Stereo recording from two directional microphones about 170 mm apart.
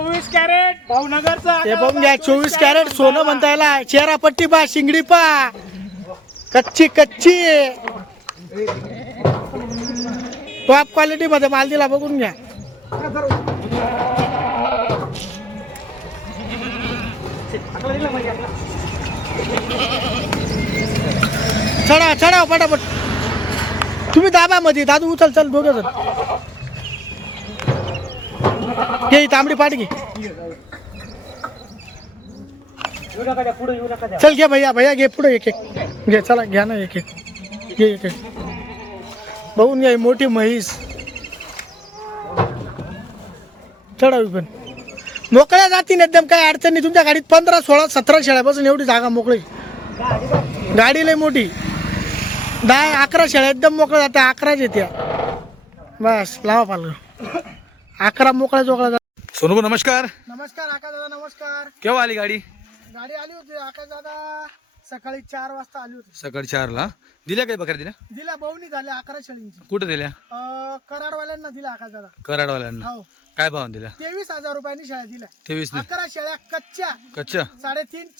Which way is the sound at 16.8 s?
35° left (ahead or behind).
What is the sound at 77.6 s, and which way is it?
Speech, 25° right (ahead or behind).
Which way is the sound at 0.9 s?
25° left (ahead or behind).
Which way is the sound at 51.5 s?
90° left.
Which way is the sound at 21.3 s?
90° left.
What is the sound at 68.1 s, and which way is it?
Speech, 25° right (ahead or behind).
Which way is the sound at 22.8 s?
30° left (ahead or behind).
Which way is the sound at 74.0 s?
25° right (ahead or behind).